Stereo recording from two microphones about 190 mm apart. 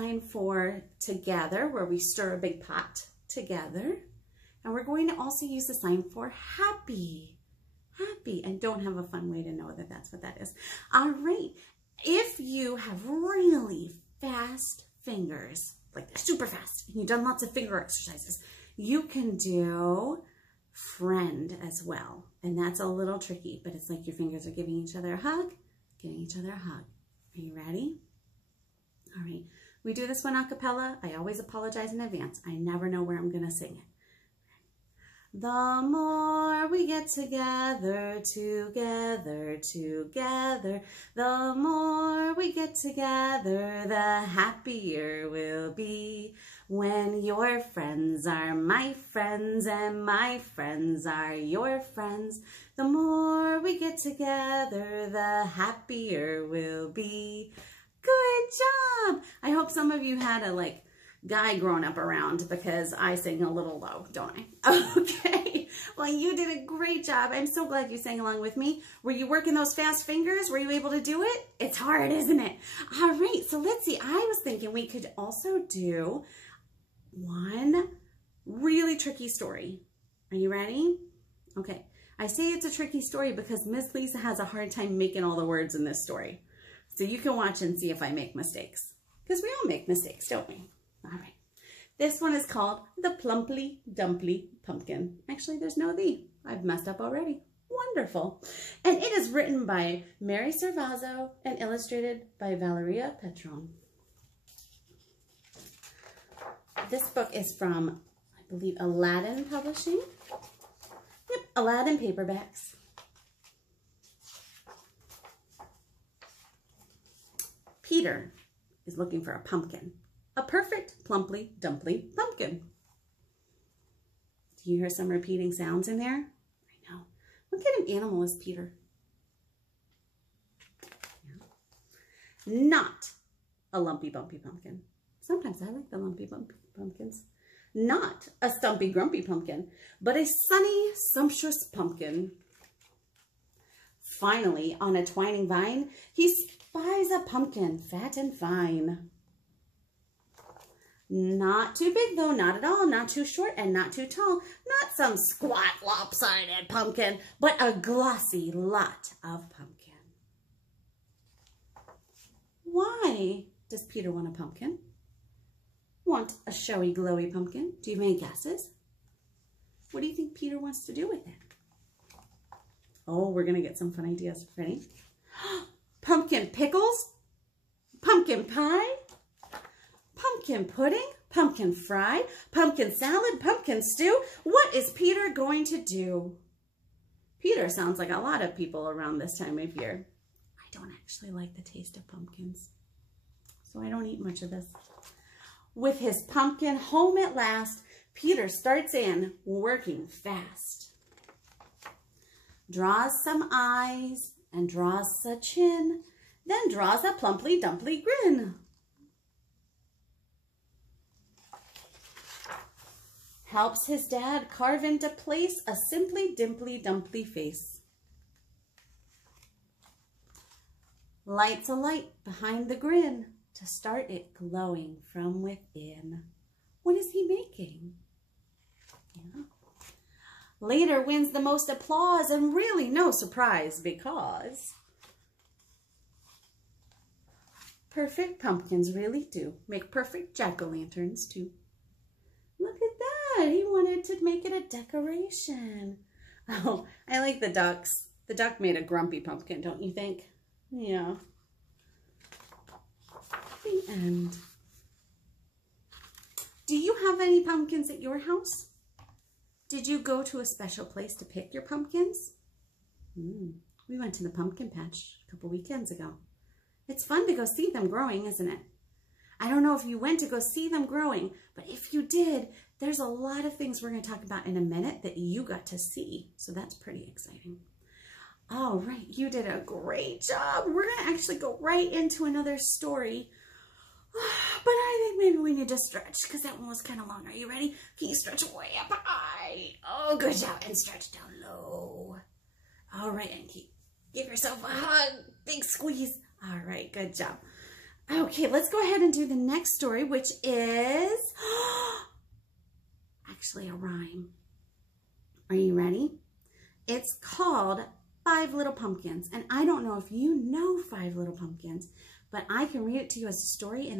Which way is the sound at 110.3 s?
5° left (ahead or behind).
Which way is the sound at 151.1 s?
10° right (ahead or behind).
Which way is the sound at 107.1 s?
10° right (ahead or behind).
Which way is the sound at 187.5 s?
15° right (ahead or behind).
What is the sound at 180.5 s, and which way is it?
A woman's voice, 15° right (ahead or behind).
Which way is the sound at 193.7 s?
15° right (ahead or behind).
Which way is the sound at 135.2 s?
15° right (ahead or behind).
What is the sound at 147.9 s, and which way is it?
Speech, 10° left (ahead or behind).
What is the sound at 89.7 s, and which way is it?
Speech, 15° right (ahead or behind).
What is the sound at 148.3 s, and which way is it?
Speech, 10° right (ahead or behind).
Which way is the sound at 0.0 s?
15° right (ahead or behind).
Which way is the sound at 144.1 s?
15° right (ahead or behind).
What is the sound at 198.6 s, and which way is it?
A woman's voice, 10° right (ahead or behind).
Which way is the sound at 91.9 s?
10° right (ahead or behind).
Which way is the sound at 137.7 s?
10° right (ahead or behind).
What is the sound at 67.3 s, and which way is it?
A woman's voice, 10° right (ahead or behind).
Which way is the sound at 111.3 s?
10° right (ahead or behind).